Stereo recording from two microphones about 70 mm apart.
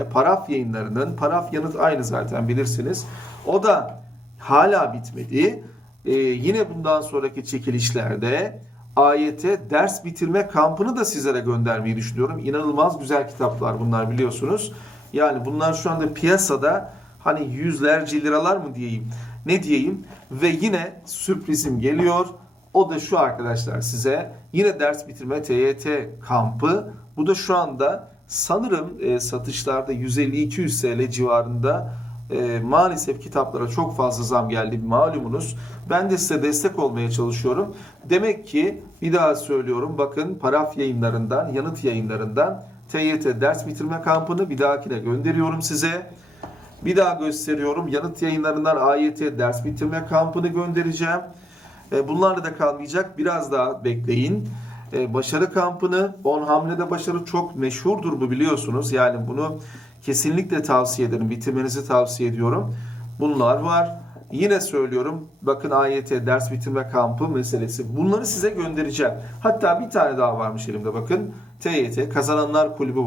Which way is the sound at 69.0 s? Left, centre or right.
Left.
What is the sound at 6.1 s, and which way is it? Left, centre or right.
Speech, right.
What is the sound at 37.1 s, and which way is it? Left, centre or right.
Speech, centre.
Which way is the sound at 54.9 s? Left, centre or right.
Right.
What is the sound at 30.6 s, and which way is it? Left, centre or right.
Speech, centre.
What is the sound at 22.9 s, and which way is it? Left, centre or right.
Speech, right.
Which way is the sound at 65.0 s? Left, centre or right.
Centre.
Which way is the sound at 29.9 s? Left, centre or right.
Right.